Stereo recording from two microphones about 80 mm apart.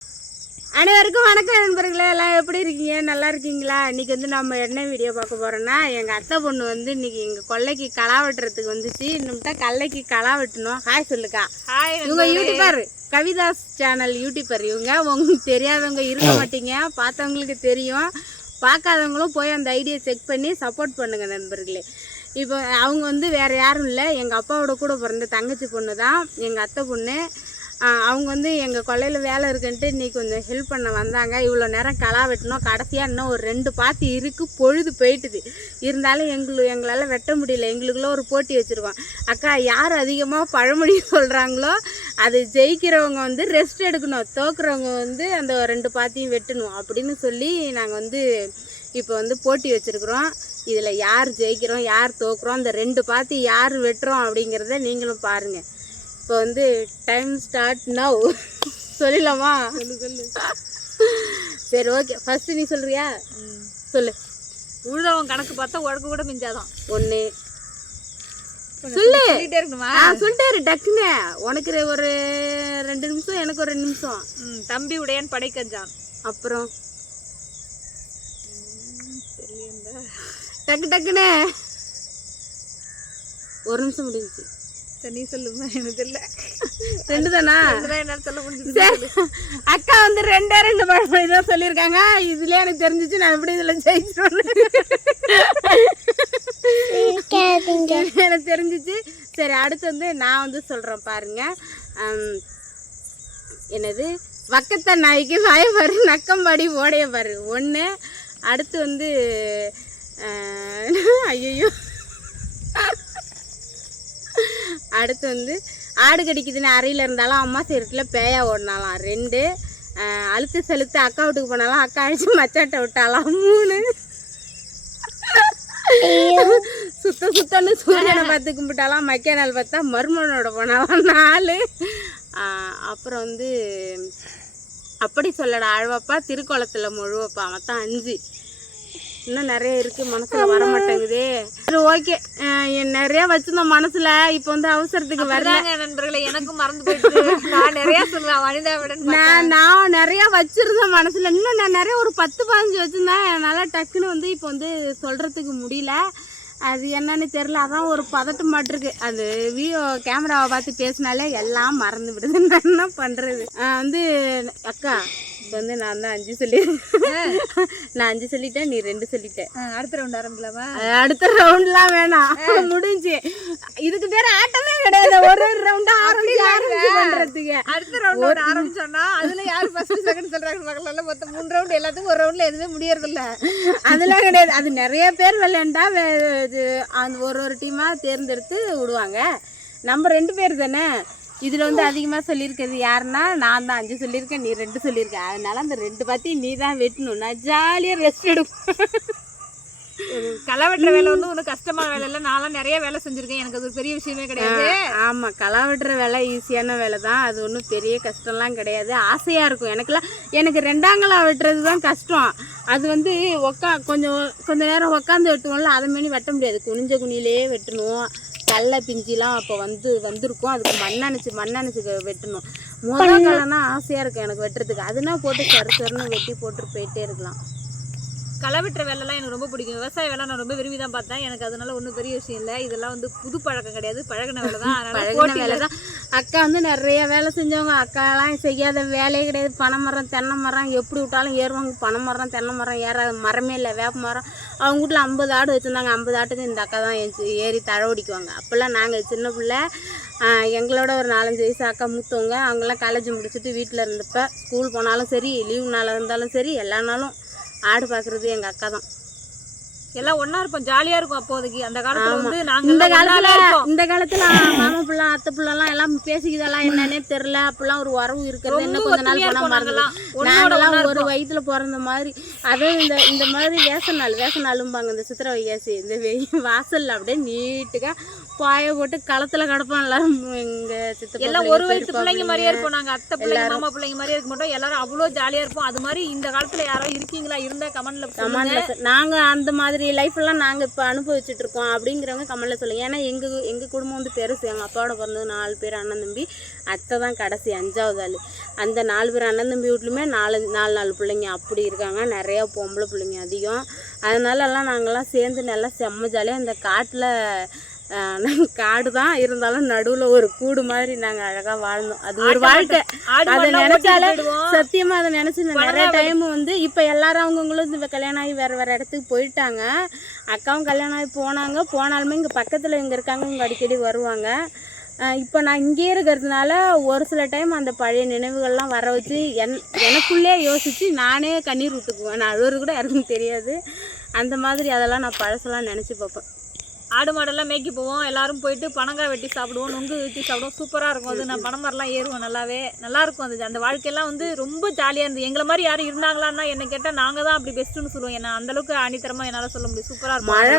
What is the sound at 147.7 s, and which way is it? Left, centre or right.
Speech, centre.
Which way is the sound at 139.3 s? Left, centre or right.
Right.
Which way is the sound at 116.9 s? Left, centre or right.
Right.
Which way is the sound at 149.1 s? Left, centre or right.
Right.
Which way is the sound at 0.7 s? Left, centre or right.
Right.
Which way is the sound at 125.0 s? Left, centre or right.
Right.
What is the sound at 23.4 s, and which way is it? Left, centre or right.
Speech, right.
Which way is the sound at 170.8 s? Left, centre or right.
Centre.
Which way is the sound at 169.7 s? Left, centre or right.
Left.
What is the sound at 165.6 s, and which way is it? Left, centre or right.
Speech, right.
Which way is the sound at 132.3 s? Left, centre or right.
Centre.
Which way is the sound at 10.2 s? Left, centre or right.
Right.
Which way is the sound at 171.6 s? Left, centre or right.
Right.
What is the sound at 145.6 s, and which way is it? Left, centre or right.
Speech, centre.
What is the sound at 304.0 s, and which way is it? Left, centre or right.
Speech, centre.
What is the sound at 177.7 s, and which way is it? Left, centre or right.
Speech, centre.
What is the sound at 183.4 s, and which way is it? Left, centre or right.
Speech, right.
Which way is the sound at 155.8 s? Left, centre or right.
Right.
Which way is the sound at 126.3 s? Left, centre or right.
Right.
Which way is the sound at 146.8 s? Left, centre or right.
Right.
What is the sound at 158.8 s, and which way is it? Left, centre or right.
Speech, centre.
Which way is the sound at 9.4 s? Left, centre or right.
Right.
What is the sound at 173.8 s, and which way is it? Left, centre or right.
Speech, centre.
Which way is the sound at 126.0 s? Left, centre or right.
Right.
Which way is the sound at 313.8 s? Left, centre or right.
Right.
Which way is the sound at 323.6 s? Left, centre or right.
Right.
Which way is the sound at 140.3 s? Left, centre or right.
Right.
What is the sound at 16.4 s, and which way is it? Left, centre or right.
Speech, right.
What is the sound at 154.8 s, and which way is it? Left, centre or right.
Speech, right.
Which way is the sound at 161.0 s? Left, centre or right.
Right.